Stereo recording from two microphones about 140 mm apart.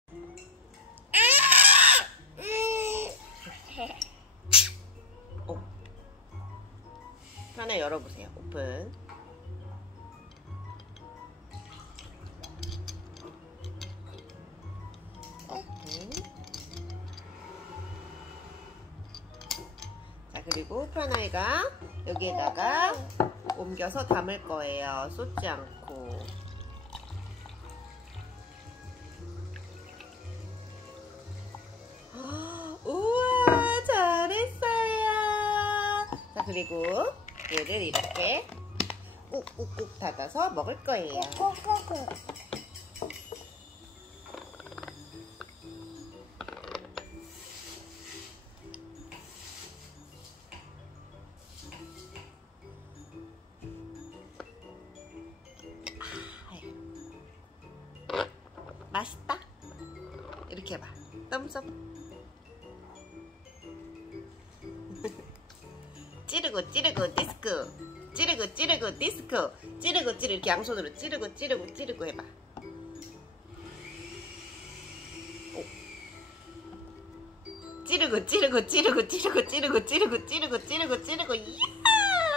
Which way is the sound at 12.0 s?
Centre (ahead or behind).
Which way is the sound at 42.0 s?
10° left (ahead or behind).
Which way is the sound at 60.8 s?
5° right (ahead or behind).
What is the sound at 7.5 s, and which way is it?
Music, 10° right (ahead or behind).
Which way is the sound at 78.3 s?
10° right (ahead or behind).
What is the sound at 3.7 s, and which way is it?
Clink, 10° right (ahead or behind).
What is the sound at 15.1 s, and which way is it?
Music, 10° right (ahead or behind).